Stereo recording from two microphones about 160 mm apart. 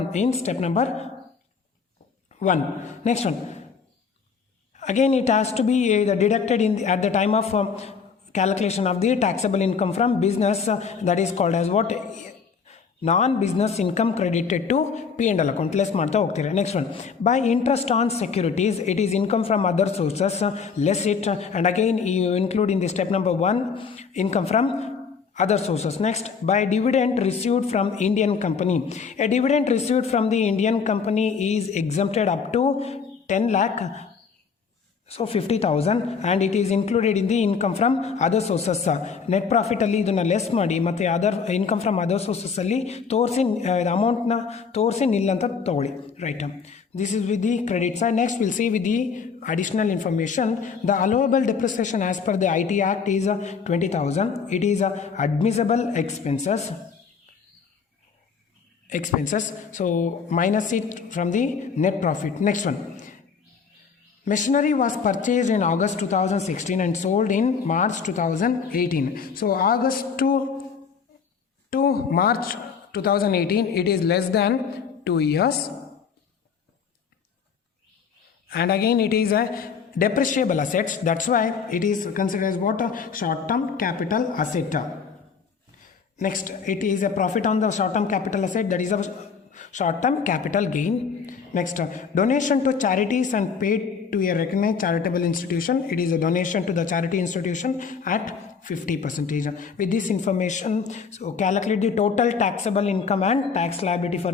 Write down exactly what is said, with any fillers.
in step number one. Next one, again it has to be uh, deducted in the, at the time of um, calculation of the taxable income from business, uh, that is called as what, non-business income credited to P and L account. Less ಮಾಡ್ತಾ ಹೋಗ್ತೀರಾ. Next one, by interest on securities, it is income from other sources, uh, less it, uh, and again you include in the step number one income from other sources. Next, by dividend received from Indian company, a dividend received from the Indian company is exempted up to ten lakh, so fifty thousand, and it is included in the income from other sources. Net profit ಅಲ್ಲಿ ಇದನ್ನ less ಮಾಡಿ ಮತ್ತೆ other income from other sources ಅಲ್ಲಿ ತೋರಿಸಿ ಅಮೌಂಟ್ನ ತೋರಿಸಿ ನಿಲ್ ಅಂತ ತಗೊಳ್ಳಿ. Right, this is with the credit side. Next we'll see with the additional information. The allowable depreciation as per the I T Act is twenty thousand. It is admissible expenses expenses so minus it from the net profit. Next one, machinery was purchased in August two thousand sixteen and sold in March two thousand eighteen. So August to to March two thousand eighteen, it is less than two years, and again it is a depreciable assets, that's why it is considered as what, a short term capital asset. Next, it is a profit on the short term capital asset, that is a short term capital gain. Next, donation to charities and paid to a recognized charitable institution, it is a donation to the charity institution at fifty percent. With this information, so calculate the total taxable income and tax liability for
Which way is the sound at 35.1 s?
35° left (ahead or behind).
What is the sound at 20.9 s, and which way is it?
A man's voice, 45° left (ahead or behind).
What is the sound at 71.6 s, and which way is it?
Speech, 65° left (ahead or behind).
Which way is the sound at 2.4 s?
50° left (ahead or behind).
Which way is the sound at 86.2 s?
55° left (ahead or behind).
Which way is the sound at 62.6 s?
50° left (ahead or behind).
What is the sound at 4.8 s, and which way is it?
A woman's voice, 50° left (ahead or behind).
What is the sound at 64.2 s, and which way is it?
Speech, 50° left (ahead or behind).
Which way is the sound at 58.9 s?
50° left (ahead or behind).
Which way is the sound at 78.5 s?
75° left (ahead or behind).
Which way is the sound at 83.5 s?
65° left (ahead or behind).